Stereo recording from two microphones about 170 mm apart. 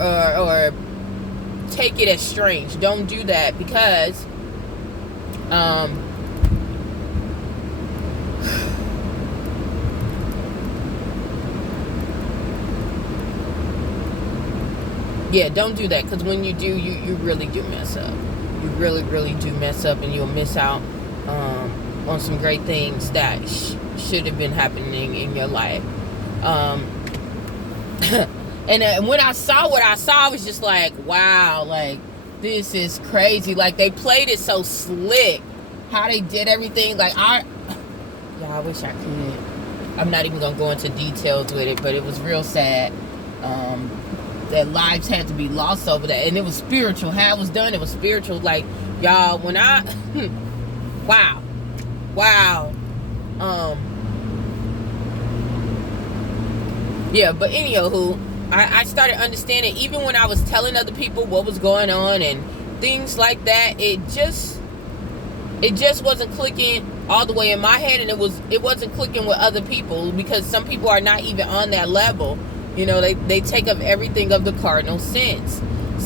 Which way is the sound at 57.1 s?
25° right (ahead or behind).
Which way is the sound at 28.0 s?
25° right (ahead or behind).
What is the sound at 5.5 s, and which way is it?
Speech, 25° right (ahead or behind).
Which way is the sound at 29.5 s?
25° right (ahead or behind).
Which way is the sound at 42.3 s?
40° right (ahead or behind).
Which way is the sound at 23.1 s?
25° right (ahead or behind).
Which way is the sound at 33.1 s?
25° right (ahead or behind).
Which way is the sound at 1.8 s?
25° right (ahead or behind).